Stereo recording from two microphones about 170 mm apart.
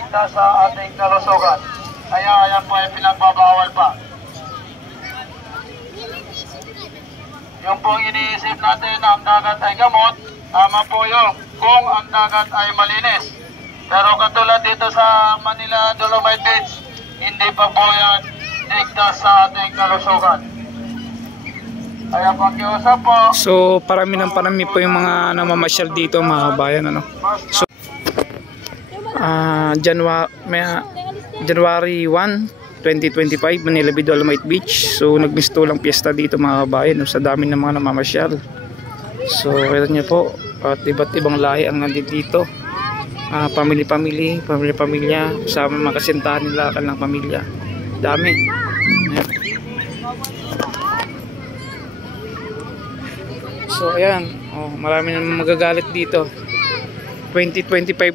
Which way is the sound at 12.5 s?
15° right (ahead or behind).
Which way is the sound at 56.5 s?
45° left (ahead or behind).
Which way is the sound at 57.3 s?
5° left (ahead or behind).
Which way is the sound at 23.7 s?
10° left (ahead or behind).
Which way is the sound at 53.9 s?
15° right (ahead or behind).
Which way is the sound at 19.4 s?
20° right (ahead or behind).